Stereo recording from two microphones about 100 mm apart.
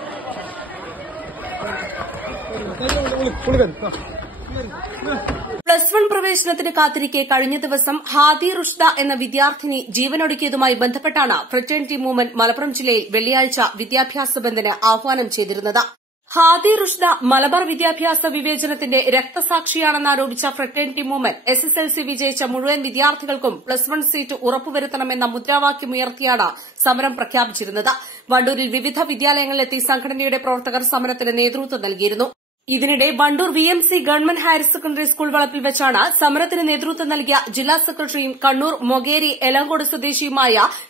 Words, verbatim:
Plus one പ്രവേശനത്തിന് കാത്തിരിക്കെ കഴിഞ്ഞ ദിവസം ഹാദി റുഷ്ദ എന്ന വിദ്യാർത്ഥിനി ജീവനൊടുക്കിയതുമായി ബന്ധപ്പെട്ടാണ് ഫ്രറ്റേണിറ്റി മൂവ്മെന്റ് മലപ്പുറം ജില്ലയിൽ വെള്ളിയാഴ്ച വിദ്യാഭ്യാസ ബന്ദിന് ആഹ്വാനം ചെയ്തിരുന്നത്. ഹാദി റുഷ്ദ മലബാർ വിദ്യാഭ്യാസ വിവേചനത്തിന്റെ രക്തസാക്ഷിയാണെന്നാരോപിച്ച fraternity movement S S L C വിജയിച്ച മുഴുവൻ വിദ്യാർത്ഥികൾക്കും പ്ലസ് വൺ സീറ്റ് ഉറപ്പുവരുത്തണമെന്ന മുദ്രാവാക്യമുയർത്തിയാണ് സമരം പ്രഖ്യാപിച്ചിരുന്നത്. വണ്ടൂരിൽ വിവിധ വിദ്യാലയങ്ങളിലെത്തി സംഘടനയുടെ പ്രവർത്തകർ സമരത്തിന് നേതൃത്വം നൽകിയിരുന്നു. ഇതിനിടെ Wandoor V M C government higher secondary school വളപ്പിൽ വെച്ചാണ് സമരത്തിന് നേതൃത്വം നൽകിയ ജില്ലാ സെക്രട്ടറിയും കണ്ണൂർ മൊകേരി എലങ്കോട് സ്വദേശിയുമായ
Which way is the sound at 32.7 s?
25° right (ahead or behind).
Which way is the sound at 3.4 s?
15° right (ahead or behind).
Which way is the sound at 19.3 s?
15° right (ahead or behind).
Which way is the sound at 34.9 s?
15° right (ahead or behind).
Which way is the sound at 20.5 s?
20° right (ahead or behind).